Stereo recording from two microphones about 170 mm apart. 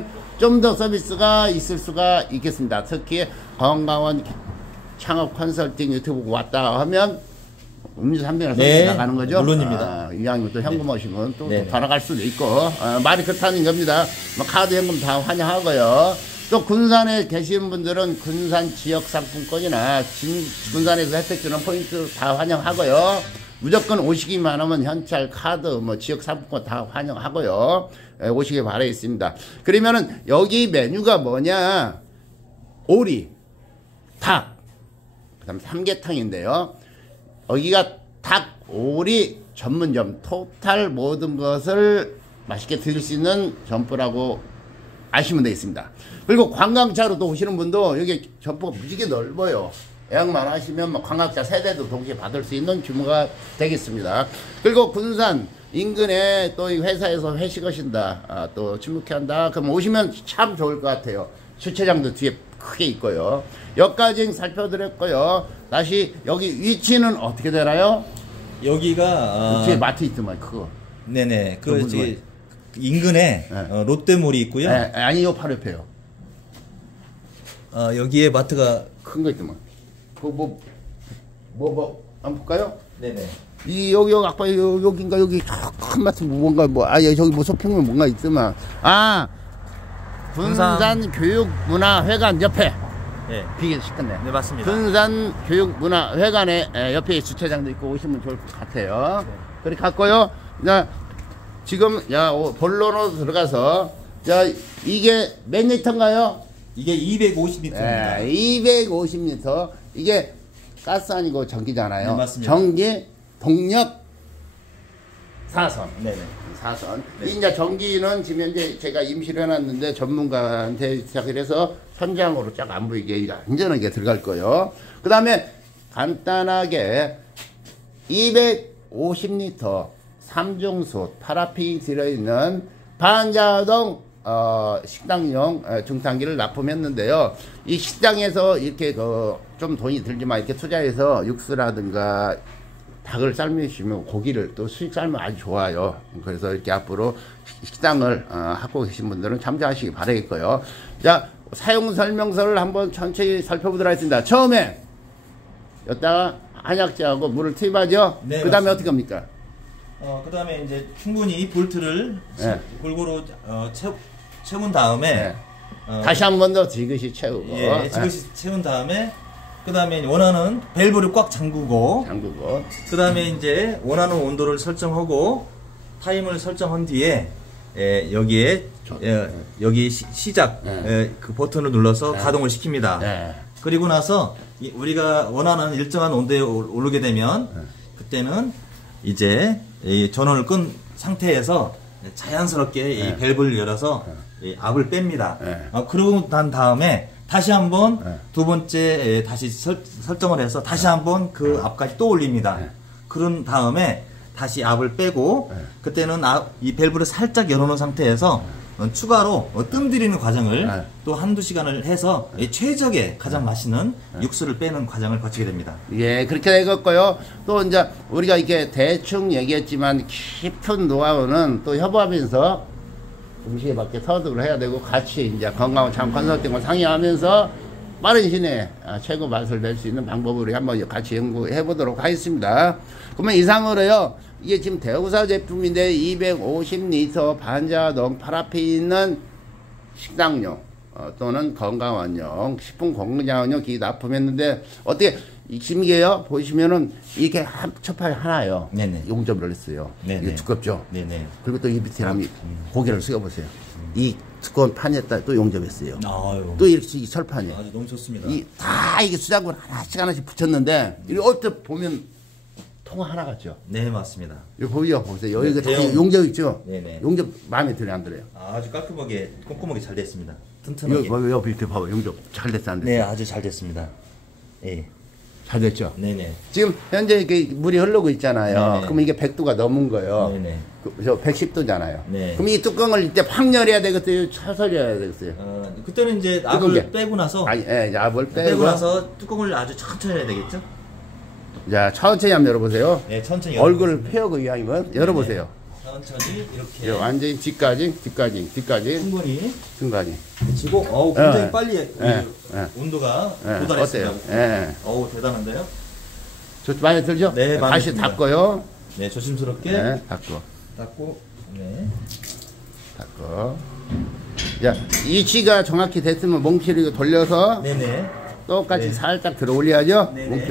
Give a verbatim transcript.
좀 더 서비스가 있을 수가 있겠습니다. 특히 건강원 창업 컨설팅 유튜브 왔다 하면 음료수 한 병을 네, 나가는 거죠. 물론입니다. 아, 이왕이면 또 현금 네. 오시면 또, 또 돌아갈 수도 있고 아, 말이 그렇다는 겁니다. 뭐 카드 현금 다 환영하고요. 또 군산에 계신 분들은 군산 지역 상품권이나 진, 군산에서 혜택 주는 포인트 다 환영하고요. 무조건 오시기만 하면 현찰, 카드, 뭐 지역 상품권 다 환영하고요. 에, 오시길 바라겠습니다. 그러면은 여기 메뉴가 뭐냐? 오리, 닭, 그다음 삼계탕인데요. 여기가 닭, 오리 전문점, 토탈 모든 것을 맛있게 드실 수 있는 점포라고 아시면 되겠습니다. 그리고 관광차로도 오시는 분도 여기 점포가 무지개 넓어요. 예약만 하시면 뭐 관광차 세대도 동시에 받을 수 있는 규모가 되겠습니다. 그리고 군산 인근에 또 이 회사에서 회식하신다, 아, 또 친목회 한다, 그럼 오시면 참 좋을 것 같아요. 주차장도 뒤에 크게 있고요. 여기까지 살펴드렸고요. 다시 여기 위치는 어떻게 되나요? 여기가 뒤에 어... 마트 있더만 그거. 네네. 그 저기 인근에 네. 어, 롯데몰이 있고요. 네, 아니요, 바로 옆에요. 어, 여기에 마트가 큰 거 있더만. 뭐 뭐 뭐 뭐 한번 볼까요? 네네. 이 여기 여기 아까 여기인가 여기 큰 마트 뭔가 뭐 아 저기 뭐 쇼핑몰 뭔가 있더만. 아 군산 교육문화회관 옆에. 네. 비계 시켰네. 네, 맞습니다. 군산 교육문화회관에 옆에 주차장도 있고 오시면 좋을 것 같아요. 네. 그렇게 갔고요. 자, 지금 야 본론으로 들어가서 자 이게 몇 리터인가요? 이게 이백오십 리터입니다. 네, 이백오십 리터. 이게 가스 아니고 전기잖아요. 네, 맞습니다. 전기, 동력, 사선. 네네. 사선. 네. 이제 전기는 지금 현재 제가 임시로 해놨는데 전문가한테 시작을 해서 현장으로 쫙 안 보이게 안전하게 들어갈 거예요. 그 다음에 간단하게 이백오십 리터 삼 중수 파라핀 들어있는 반자동 어, 식당용 어, 중탕기를 납품했는데요. 이 식당에서 이렇게 그, 좀 돈이 들지만 이렇게 투자해서 육수라든가 닭을 삶으시면 고기를 또 수익 삶으면 아주 좋아요. 그래서 이렇게 앞으로 식당을 어, 하고 계신 분들은 참조하시기 바라겠고요. 자, 사용 설명서를 한번 천천히 살펴보도록 하겠습니다. 처음에 여기다가 한약재하고 물을 투입하죠. 네, 그 다음에 어떻게 합니까? 어, 그 다음에 이제 충분히 볼트를 네. 골고루 어, 채, 채운 다음에 네. 어, 다시 한 번 더 지그시 채우고 예, 지그시 네. 채운 다음에 그 다음에 원하는 밸브를 꽉 잠그고 잠그고 그 다음에 이제 원하는 온도를 설정하고 타임을 설정한 뒤에 예, 여기에 예, 여기 시, 시작 네. 예, 그 버튼을 눌러서 네. 가동을 시킵니다. 네. 그리고 나서 이, 우리가 원하는 일정한 온도에 오르게 되면 네. 그때는 이제 이 전원을 끈 상태에서 자연스럽게 네. 이 밸브를 열어서 네. 이 압을 뺍니다. 네. 아, 그러고 난 다음에 다시 한번 네. 두 번째 예, 다시 설, 설정을 해서 다시 네. 한번 그 네. 압까지 또 올립니다. 네. 그런 다음에 다시 압을 빼고 네. 그때는 압, 이 밸브를 살짝 열어놓은 상태에서 네. 어, 추가로 어, 뜸 들이는 과정을 네. 또 한두 시간을 해서 네. 최적의 가장 맛있는 네. 육수를 빼는 과정을 거치게 됩니다. 예, 그렇게 되겠고요. 또 이제 우리가 이렇게 대충 얘기했지만 깊은 노하우는 또 협업하면서 음식에 맞게 서두를 해야 되고 같이 이제 건강한 참 컨설팅을 상의하면서 빠른 시내에 최고 맛을 낼 수 있는 방법으로 한번 같이 연구해 보도록 하겠습니다. 그러면 이상으로요, 이게 지금 대우사 제품인데 이백오십 리터 반자동 파라핀 있는 식당용 어, 또는 건강원용 식품 공장용 기 납품했는데 어떻게 지금 이게요 보시면은 이게 합첩판이 하나요. 네네. 영 점 일 했어요. 이게 두껍죠. 네네. 그리고 또 이 밑에 음. 고개를 숙여보세요. 음. 이 두꺼운 판에다 또 용접했어요. 아유. 또 이렇게 이 철판이에요. 아주 너무 좋습니다. 이, 다 이게 수작을 하나씩 하나씩 붙였는데 이렇게 얼핏 보면 통 하나 같죠? 네, 맞습니다. 여기 보이죠? 보세요. 여기 네, 그 용접 있죠? 네네. 용접 마음에 들어요, 안 들어요? 아, 아주 깔끔하게, 꼼꼼하게 잘 됐습니다. 튼튼하게. 여기, 여기 밑에 봐봐. 용접 잘 됐어, 안 됐어? 네, 아주 잘 됐습니다. 예. 잘 됐죠? 네네. 지금 현재 이렇게 물이 흐르고 있잖아요. 네네. 그럼 이게 백 도가 넘은 거예요. 네네. 그, 저 백십 도잖아요. 네. 그럼 이 뚜껑을 이때 팍 열어야 되겠어요? 쳐서려야 되겠어요? 어, 그때는 이제 압을 빼고 나서. 아니, 예, 압을 빼고. 빼고 나서 뚜껑을 아주 천천히 해야 되겠죠? 자, 천천히 한번 열어보세요. 네, 천천히 얼굴을 펴고 이왕이면 열어보세요. 천천히 이렇게. 예, 완전히 뒤까지, 뒤까지, 뒤까지. 충분히. 충분히. 그치고, 어우, 굉장히 예. 빨리 예. 온도가 예. 도달했습니다. 예. 어우, 대단한데요? 저, 마음에 들죠? 네, 다시 듭니다. 닦고요. 네, 조심스럽게. 네, 닦고. 닦고, 네. 닦고. 자, 위치가 정확히 됐으면 몽키를 돌려서. 네네. 똑같이 네. 살짝 들어 올려야죠. 네네.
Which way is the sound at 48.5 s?
10° right (ahead or behind).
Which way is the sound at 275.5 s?
30° left (ahead or behind).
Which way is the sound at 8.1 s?
5° left (ahead or behind).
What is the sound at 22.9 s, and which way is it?
Music, centre (ahead or behind).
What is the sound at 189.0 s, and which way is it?
Speech, 15° left (ahead or behind).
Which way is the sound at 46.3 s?
5° left (ahead or behind).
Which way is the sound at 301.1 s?
15° left (ahead or behind).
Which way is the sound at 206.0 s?
25° left (ahead or behind).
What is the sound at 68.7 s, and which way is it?
A man's voice, 40° left (ahead or behind).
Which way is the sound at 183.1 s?
5° left (ahead or behind).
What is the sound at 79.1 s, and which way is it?
Speech, 5° right (ahead or behind).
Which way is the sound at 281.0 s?
20° left (ahead or behind).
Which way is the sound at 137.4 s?
Centre (ahead or behind).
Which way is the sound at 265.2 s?
25° left (ahead or behind).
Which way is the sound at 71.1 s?
55° left (ahead or behind).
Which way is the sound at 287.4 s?
15° left (ahead or behind).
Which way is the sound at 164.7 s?
30° left (ahead or behind).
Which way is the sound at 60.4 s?
20° right (ahead or behind).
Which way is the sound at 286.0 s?
25° left (ahead or behind).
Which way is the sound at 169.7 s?
35° left (ahead or behind).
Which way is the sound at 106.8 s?
40° left (ahead or behind).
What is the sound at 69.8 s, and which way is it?
Speech, 5° left (ahead or behind).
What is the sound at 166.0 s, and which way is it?
Speech, centre (ahead or behind).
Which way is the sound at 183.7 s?
25° left (ahead or behind).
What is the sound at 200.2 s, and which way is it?
Speech, 10° left (ahead or behind).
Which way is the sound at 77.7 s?
90° left.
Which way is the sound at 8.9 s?
5° left (ahead or behind).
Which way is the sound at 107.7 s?
15° left (ahead or behind).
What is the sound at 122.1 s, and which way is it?
Speech, 15° right (ahead or behind).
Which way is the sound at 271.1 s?
15° left (ahead or behind).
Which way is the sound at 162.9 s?
55° left (ahead or behind).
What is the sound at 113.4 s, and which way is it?
Speech, 35° left (ahead or behind).